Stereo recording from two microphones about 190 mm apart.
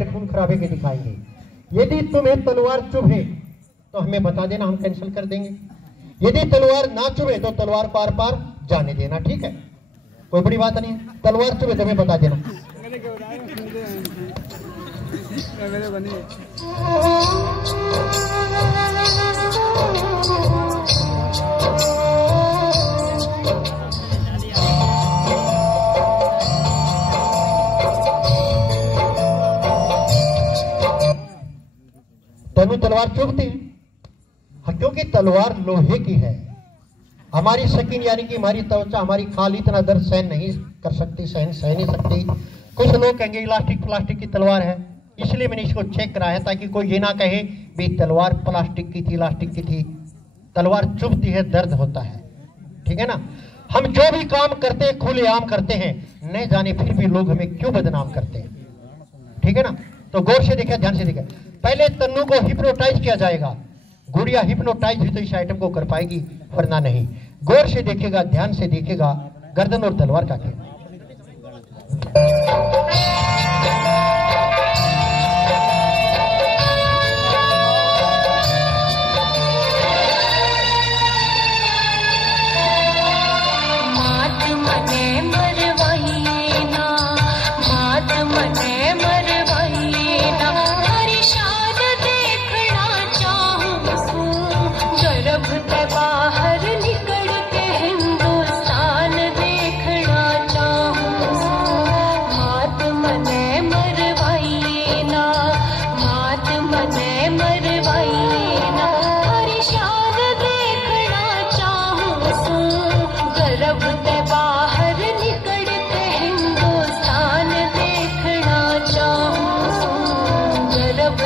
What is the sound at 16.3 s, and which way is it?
Music, 20° right (ahead or behind).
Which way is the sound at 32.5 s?
20° right (ahead or behind).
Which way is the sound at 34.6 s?
20° right (ahead or behind).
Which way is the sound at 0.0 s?
30° right (ahead or behind).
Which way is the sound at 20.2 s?
20° right (ahead or behind).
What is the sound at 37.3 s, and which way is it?
Speech, 20° right (ahead or behind).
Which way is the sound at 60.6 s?
5° left (ahead or behind).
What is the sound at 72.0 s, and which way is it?
Music, 5° left (ahead or behind).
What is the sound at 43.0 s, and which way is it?
A man's voice, centre (ahead or behind).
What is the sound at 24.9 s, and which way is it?
Music, 25° right (ahead or behind).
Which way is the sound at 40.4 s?
20° right (ahead or behind).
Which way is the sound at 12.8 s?
40° left (ahead or behind).